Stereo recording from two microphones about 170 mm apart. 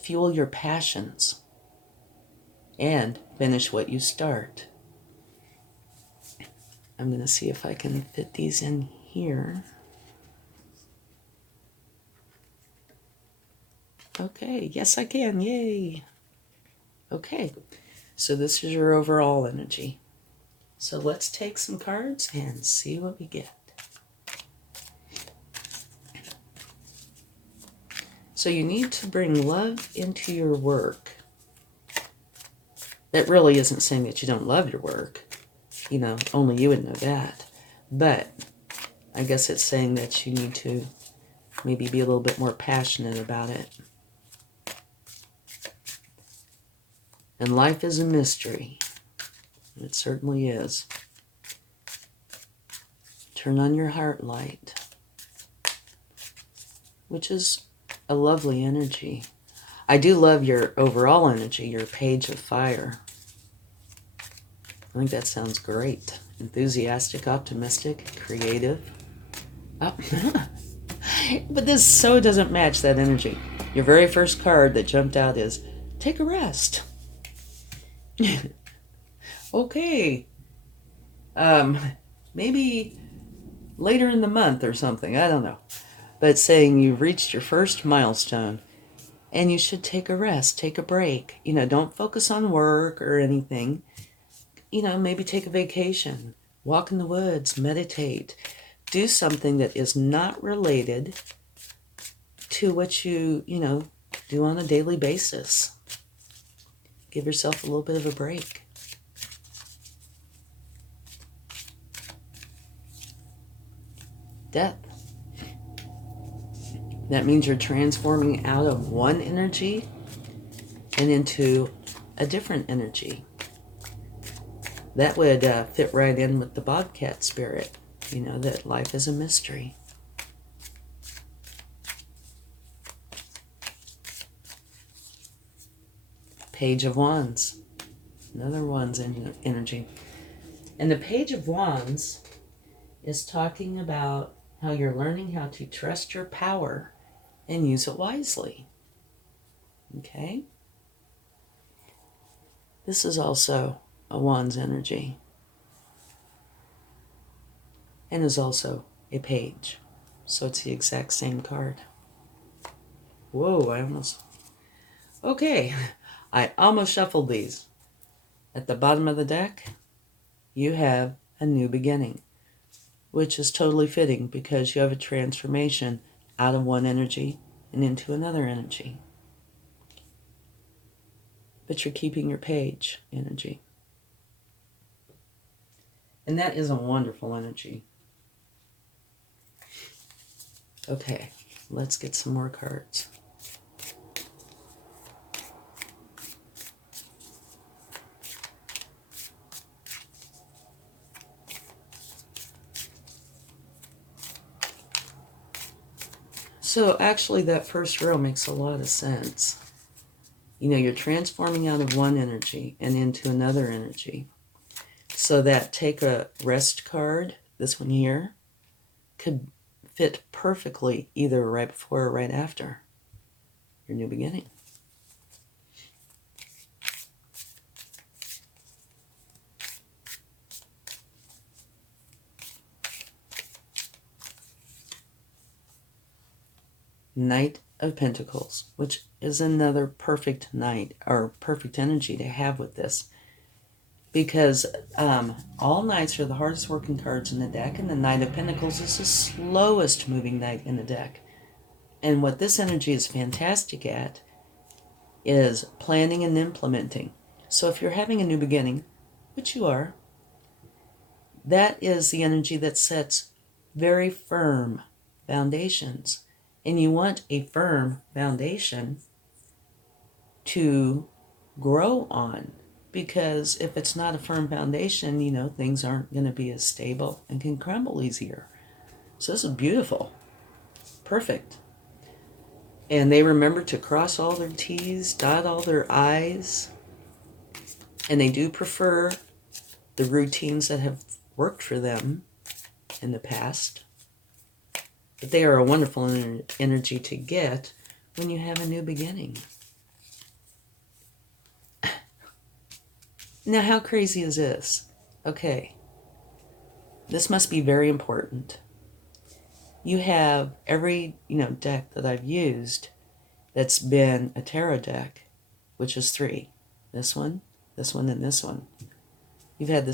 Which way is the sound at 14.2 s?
45° left (ahead or behind).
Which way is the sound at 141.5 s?
40° left (ahead or behind).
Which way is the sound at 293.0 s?
55° left (ahead or behind).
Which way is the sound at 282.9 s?
60° left (ahead or behind).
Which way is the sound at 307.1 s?
50° left (ahead or behind).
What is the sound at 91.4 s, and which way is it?
Speech, 55° left (ahead or behind).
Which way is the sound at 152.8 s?
55° left (ahead or behind).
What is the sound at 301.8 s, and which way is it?
Cough, 60° left (ahead or behind).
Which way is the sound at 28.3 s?
55° left (ahead or behind).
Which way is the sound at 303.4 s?
55° left (ahead or behind).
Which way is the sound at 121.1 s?
55° left (ahead or behind).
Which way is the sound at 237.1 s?
55° left (ahead or behind).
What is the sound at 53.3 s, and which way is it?
Speech, 55° left (ahead or behind).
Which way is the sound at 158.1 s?
60° left (ahead or behind).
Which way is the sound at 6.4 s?
60° left (ahead or behind).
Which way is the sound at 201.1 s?
10° left (ahead or behind).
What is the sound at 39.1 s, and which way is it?
Speech, 55° left (ahead or behind).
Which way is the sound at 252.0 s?
55° left (ahead or behind).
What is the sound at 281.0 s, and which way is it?
Speech, 50° left (ahead or behind).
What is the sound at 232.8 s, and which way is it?
Shuffling cards, 10° left (ahead or behind).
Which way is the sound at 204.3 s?
15° left (ahead or behind).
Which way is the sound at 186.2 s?
55° left (ahead or behind).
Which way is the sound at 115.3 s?
55° left (ahead or behind).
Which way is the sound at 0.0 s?
50° left (ahead or behind).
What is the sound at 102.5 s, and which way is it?
Speech, 55° left (ahead or behind).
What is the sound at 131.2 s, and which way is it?
Shuffling cards, 15° left (ahead or behind).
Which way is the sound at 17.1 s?
50° left (ahead or behind).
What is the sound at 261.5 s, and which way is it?
Speech, 50° left (ahead or behind).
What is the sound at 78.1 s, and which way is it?
Speech, 45° left (ahead or behind).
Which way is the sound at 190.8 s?
55° left (ahead or behind).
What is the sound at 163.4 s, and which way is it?
Speech, 60° left (ahead or behind).